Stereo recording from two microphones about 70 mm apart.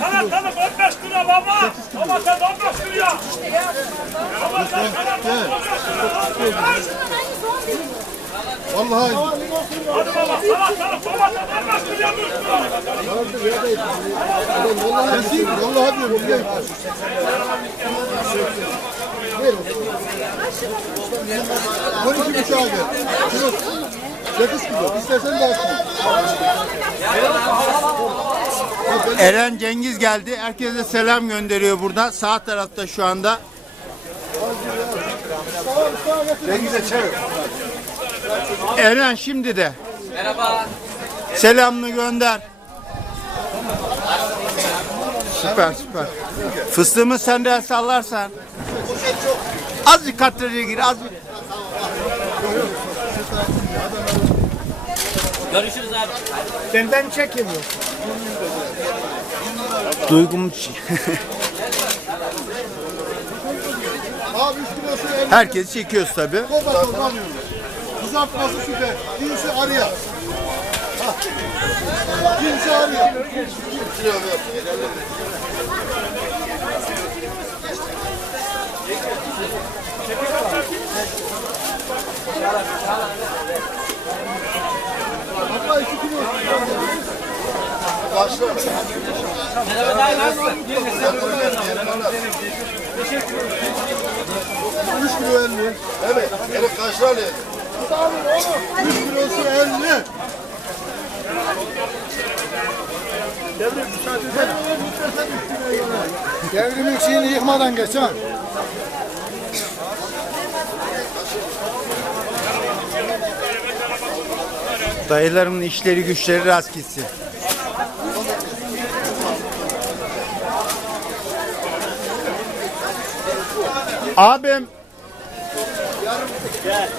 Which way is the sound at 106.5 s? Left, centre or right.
Centre.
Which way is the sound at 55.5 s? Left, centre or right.
Left.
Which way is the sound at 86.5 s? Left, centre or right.
Right.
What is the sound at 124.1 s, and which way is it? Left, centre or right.
Speech, left.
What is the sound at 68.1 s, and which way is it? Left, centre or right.
A man's voice, right.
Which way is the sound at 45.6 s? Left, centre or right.
Centre.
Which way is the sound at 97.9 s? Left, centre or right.
Centre.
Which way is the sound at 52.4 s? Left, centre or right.
Right.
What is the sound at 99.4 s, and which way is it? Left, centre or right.
Speech, right.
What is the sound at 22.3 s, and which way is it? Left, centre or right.
Speech, right.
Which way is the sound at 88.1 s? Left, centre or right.
Centre.